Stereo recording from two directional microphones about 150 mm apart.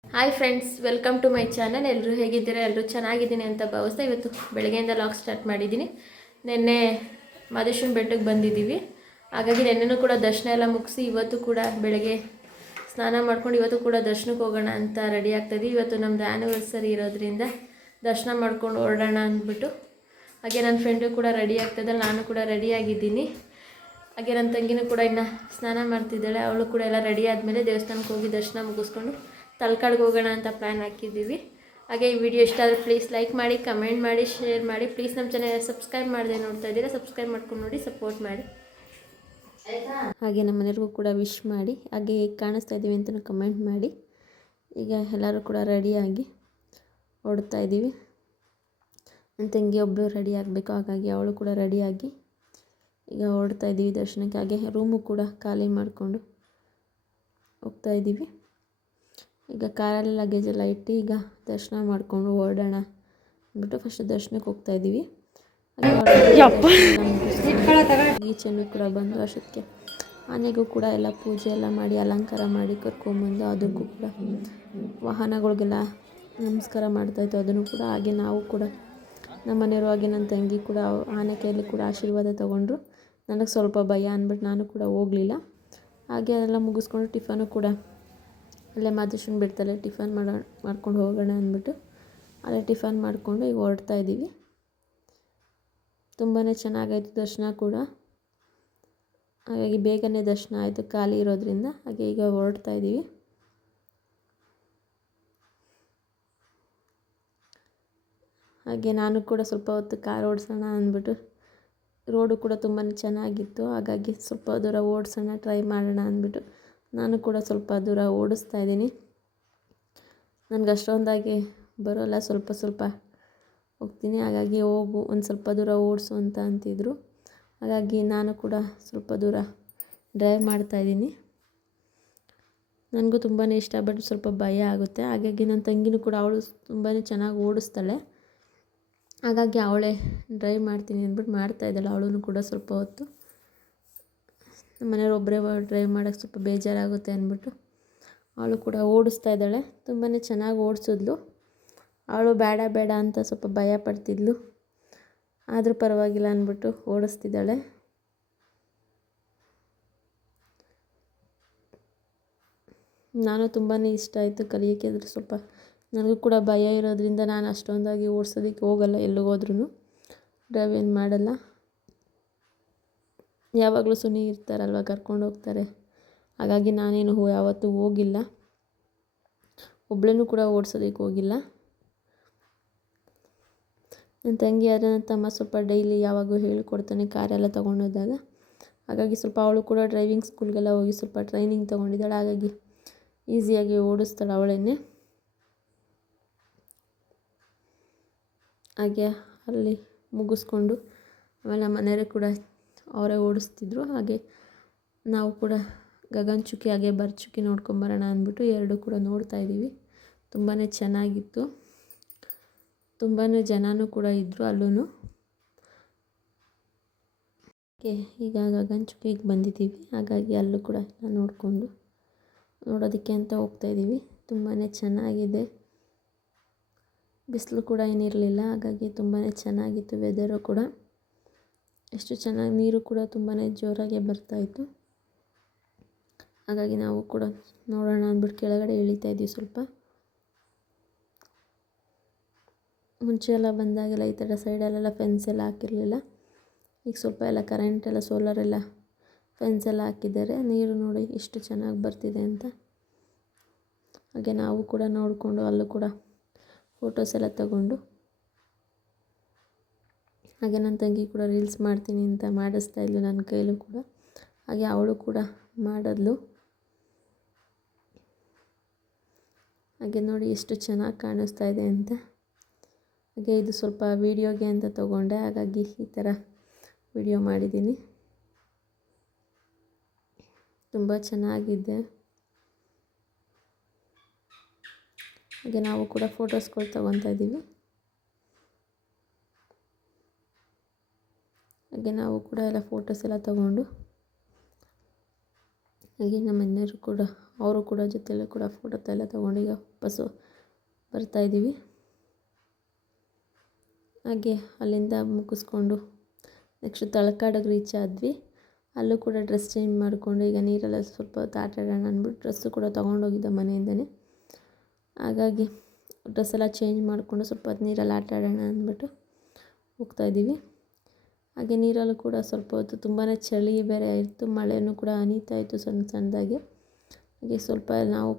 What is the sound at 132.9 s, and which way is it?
Speech, 45° left (ahead or behind).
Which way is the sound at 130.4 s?
50° left (ahead or behind).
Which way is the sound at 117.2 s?
25° left (ahead or behind).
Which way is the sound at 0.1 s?
5° right (ahead or behind).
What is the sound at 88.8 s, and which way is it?
A woman's voice, 25° left (ahead or behind).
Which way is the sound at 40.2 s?
35° left (ahead or behind).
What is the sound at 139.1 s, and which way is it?
Speech, 35° left (ahead or behind).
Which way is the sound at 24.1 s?
Centre (ahead or behind).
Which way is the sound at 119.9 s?
25° left (ahead or behind).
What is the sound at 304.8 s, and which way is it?
A woman's voice, 35° left (ahead or behind).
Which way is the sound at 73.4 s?
25° left (ahead or behind).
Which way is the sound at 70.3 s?
25° left (ahead or behind).